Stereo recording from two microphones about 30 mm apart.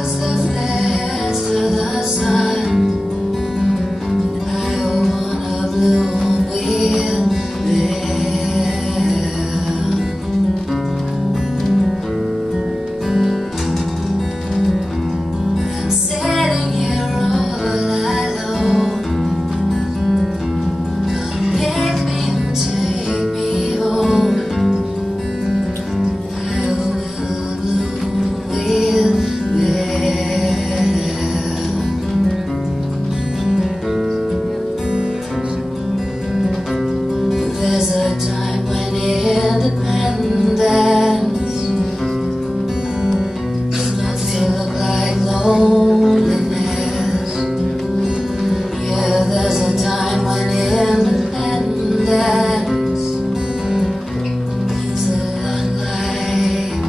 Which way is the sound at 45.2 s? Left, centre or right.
Right.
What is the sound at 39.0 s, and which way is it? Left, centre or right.
Music, centre.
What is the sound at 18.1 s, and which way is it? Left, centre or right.
Music, centre.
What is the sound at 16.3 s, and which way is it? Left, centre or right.
Music, centre.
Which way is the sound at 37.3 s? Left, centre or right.
Centre.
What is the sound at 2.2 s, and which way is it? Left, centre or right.
Music, centre.